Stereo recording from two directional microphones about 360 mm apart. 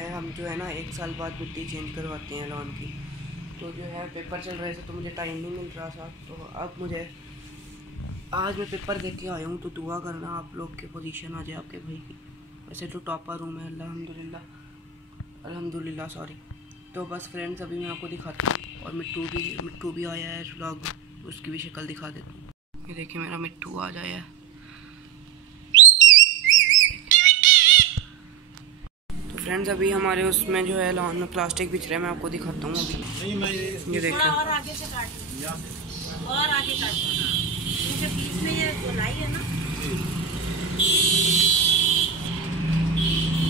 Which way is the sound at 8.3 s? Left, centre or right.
Centre.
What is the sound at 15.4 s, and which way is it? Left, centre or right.
Speech, centre.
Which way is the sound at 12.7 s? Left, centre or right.
Centre.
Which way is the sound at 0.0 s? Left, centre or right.
Centre.